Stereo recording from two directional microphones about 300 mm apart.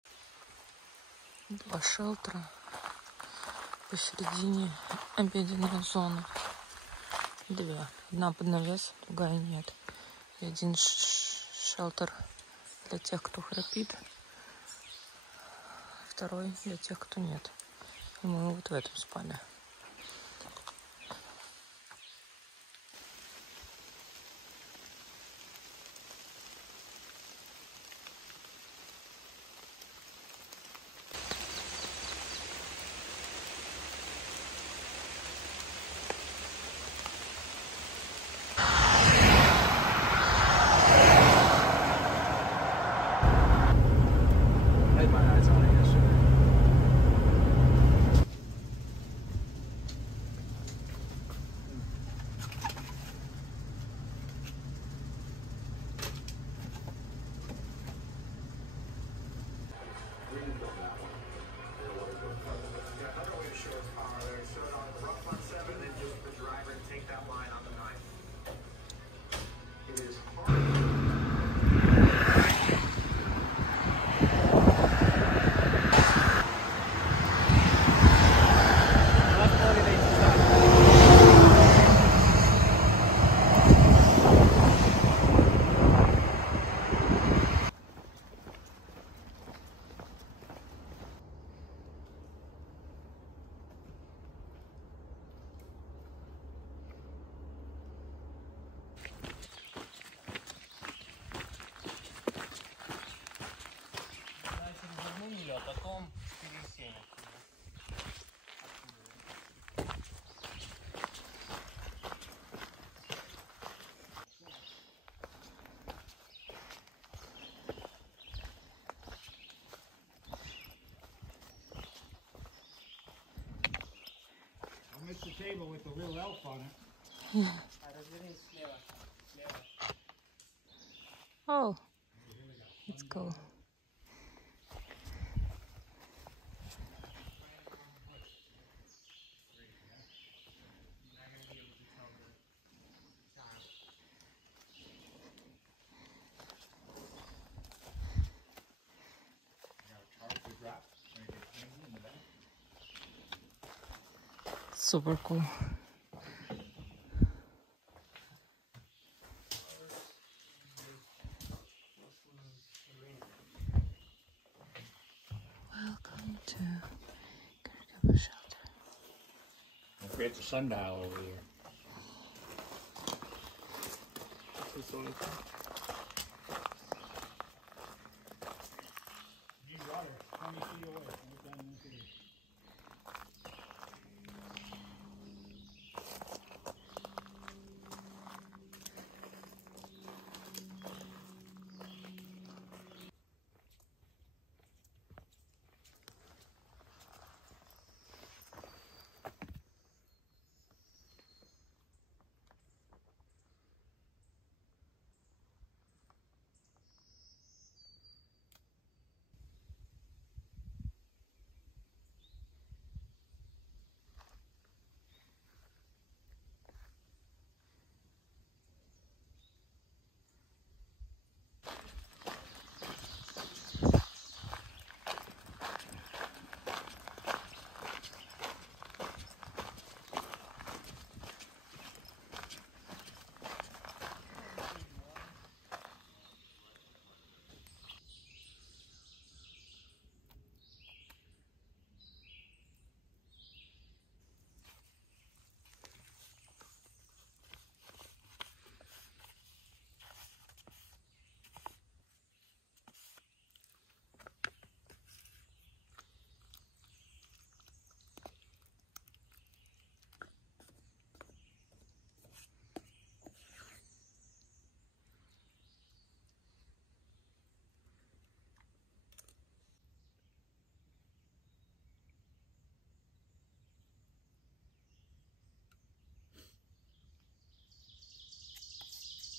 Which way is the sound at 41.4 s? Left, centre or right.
Centre.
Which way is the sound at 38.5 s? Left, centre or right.
Centre.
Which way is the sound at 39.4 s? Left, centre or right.
Centre.